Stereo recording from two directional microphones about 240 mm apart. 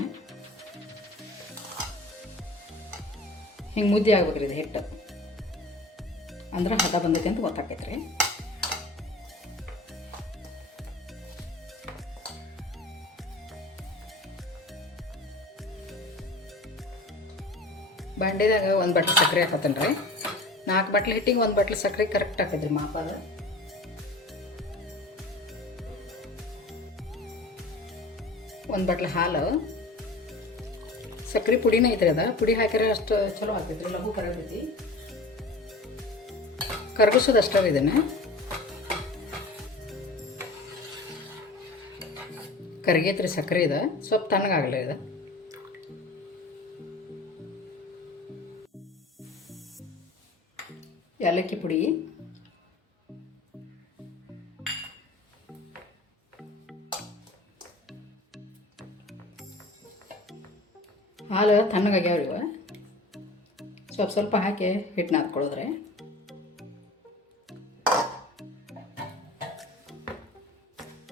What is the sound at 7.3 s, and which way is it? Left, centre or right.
A woman's voice, left.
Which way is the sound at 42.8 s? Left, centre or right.
Left.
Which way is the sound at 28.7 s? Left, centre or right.
Left.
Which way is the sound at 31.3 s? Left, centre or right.
Left.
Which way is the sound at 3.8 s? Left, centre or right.
Left.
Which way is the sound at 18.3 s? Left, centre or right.
Left.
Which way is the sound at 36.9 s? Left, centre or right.
Left.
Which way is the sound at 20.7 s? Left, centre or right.
Left.